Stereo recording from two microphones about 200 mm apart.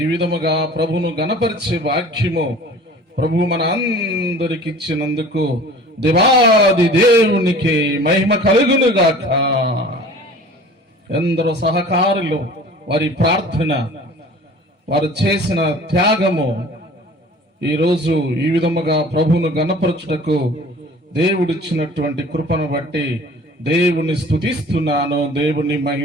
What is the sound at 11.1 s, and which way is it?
A man's voice, 55° right (ahead or behind).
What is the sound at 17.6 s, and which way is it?
A man's voice, 55° right (ahead or behind).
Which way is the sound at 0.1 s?
60° right (ahead or behind).